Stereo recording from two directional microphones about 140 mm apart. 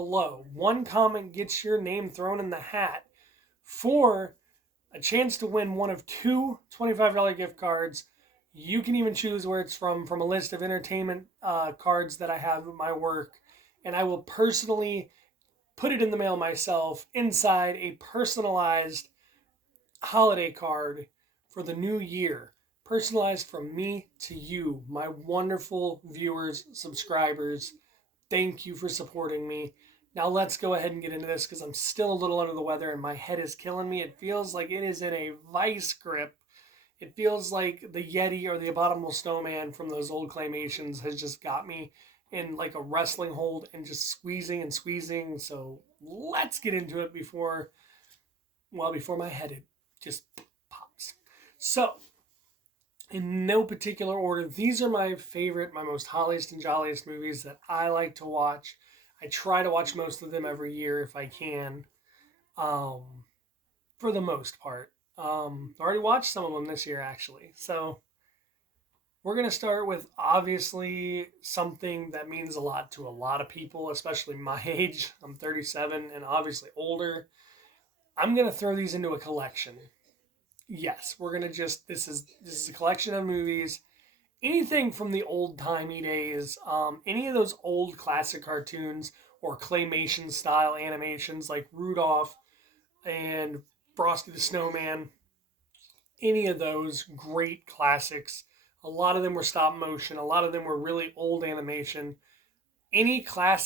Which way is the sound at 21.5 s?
25° right (ahead or behind).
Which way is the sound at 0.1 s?
20° right (ahead or behind).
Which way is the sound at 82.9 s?
20° right (ahead or behind).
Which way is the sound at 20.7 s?
25° right (ahead or behind).